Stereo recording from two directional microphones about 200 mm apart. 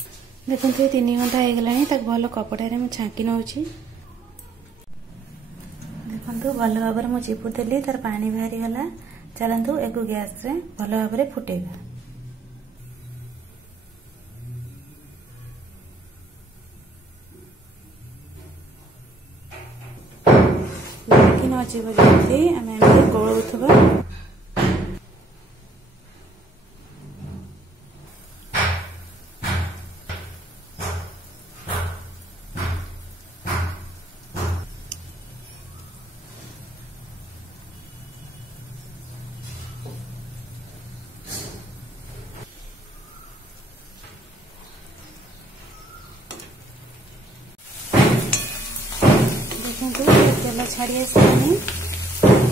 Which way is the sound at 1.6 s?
15° right (ahead or behind).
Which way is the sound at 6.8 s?
10° right (ahead or behind).